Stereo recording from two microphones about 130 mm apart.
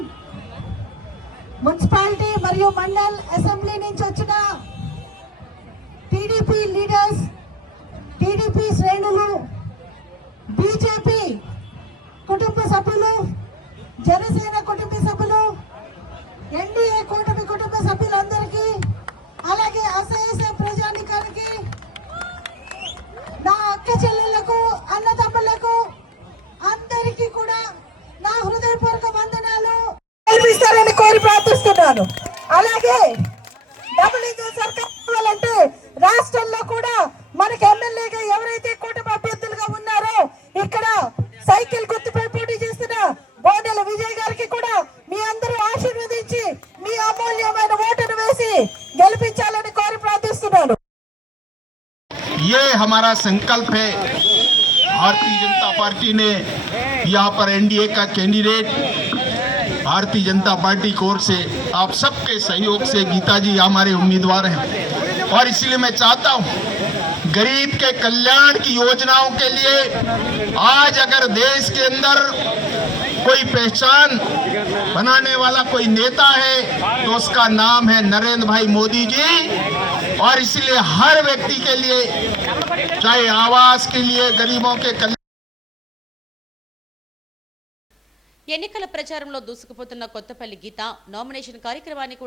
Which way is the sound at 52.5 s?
Centre (ahead or behind).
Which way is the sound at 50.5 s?
10° right (ahead or behind).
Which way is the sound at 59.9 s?
Centre (ahead or behind).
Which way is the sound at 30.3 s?
Centre (ahead or behind).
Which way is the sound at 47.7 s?
5° right (ahead or behind).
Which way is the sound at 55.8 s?
Centre (ahead or behind).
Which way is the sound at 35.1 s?
5° right (ahead or behind).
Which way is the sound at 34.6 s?
5° left (ahead or behind).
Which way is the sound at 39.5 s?
15° right (ahead or behind).